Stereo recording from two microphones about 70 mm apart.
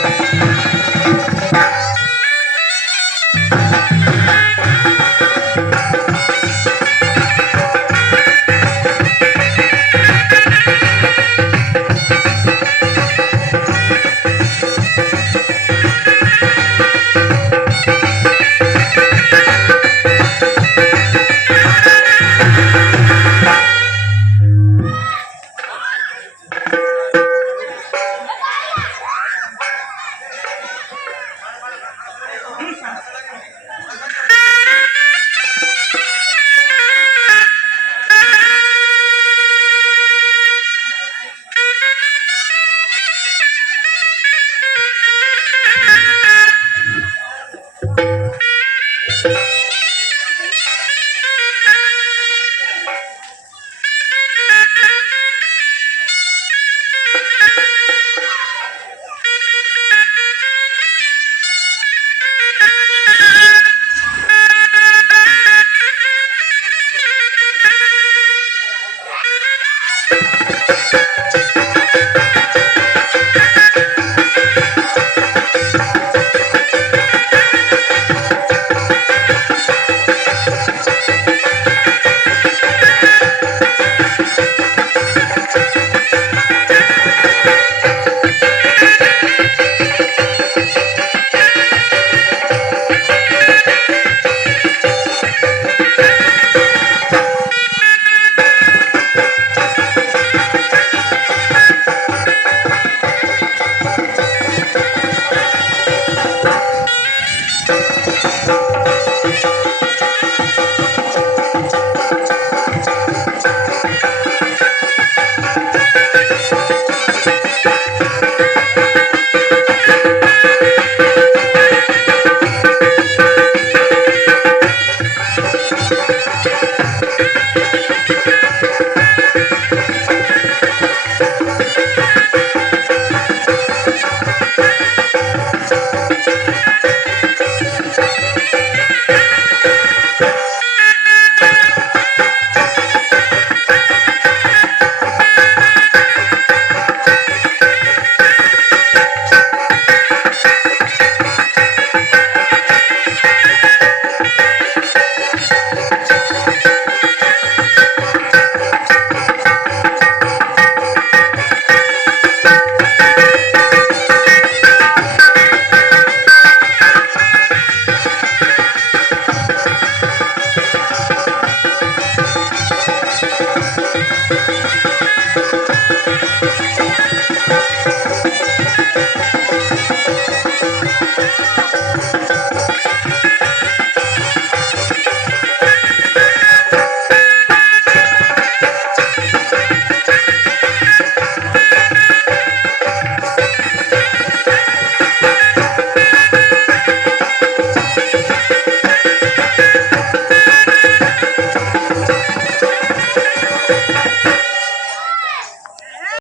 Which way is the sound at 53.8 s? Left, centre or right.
Centre.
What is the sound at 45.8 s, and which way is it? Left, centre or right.
Siren, centre.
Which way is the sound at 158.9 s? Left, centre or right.
Centre.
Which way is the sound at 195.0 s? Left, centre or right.
Centre.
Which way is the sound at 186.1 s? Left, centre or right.
Left.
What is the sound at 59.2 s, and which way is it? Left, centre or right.
Music, centre.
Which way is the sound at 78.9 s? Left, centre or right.
Centre.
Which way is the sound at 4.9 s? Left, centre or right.
Left.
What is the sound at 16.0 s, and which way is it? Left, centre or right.
Music, right.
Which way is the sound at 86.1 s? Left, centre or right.
Centre.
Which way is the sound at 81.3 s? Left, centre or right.
Centre.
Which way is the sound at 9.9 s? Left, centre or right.
Centre.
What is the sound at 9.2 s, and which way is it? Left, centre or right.
Music, centre.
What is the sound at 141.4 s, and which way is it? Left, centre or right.
Music, centre.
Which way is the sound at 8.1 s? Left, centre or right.
Centre.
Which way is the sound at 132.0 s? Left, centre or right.
Centre.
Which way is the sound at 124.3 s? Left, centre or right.
Centre.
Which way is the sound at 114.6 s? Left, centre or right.
Left.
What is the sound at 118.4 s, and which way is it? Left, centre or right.
Music, centre.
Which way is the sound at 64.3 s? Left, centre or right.
Centre.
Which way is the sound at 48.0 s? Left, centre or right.
Centre.